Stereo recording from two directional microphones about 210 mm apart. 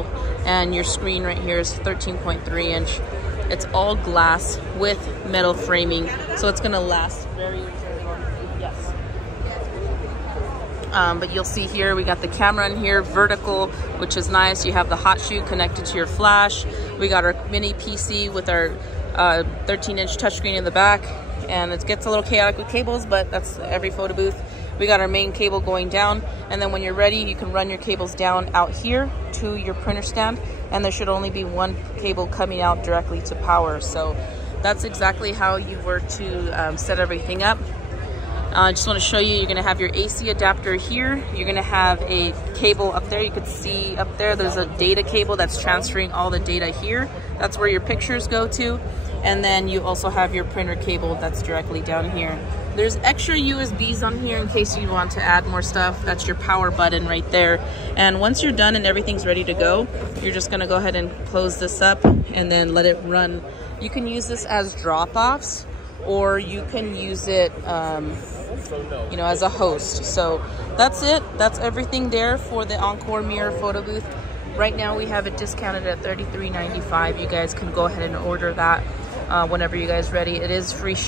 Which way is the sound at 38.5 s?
25° left (ahead or behind).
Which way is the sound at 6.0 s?
35° left (ahead or behind).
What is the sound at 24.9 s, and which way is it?
A woman's voice, 15° left (ahead or behind).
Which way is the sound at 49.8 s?
20° left (ahead or behind).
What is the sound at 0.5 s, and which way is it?
Speech, 20° left (ahead or behind).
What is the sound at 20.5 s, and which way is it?
A woman's voice, 20° left (ahead or behind).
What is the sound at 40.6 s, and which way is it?
Speech, 15° left (ahead or behind).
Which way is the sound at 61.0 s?
35° left (ahead or behind).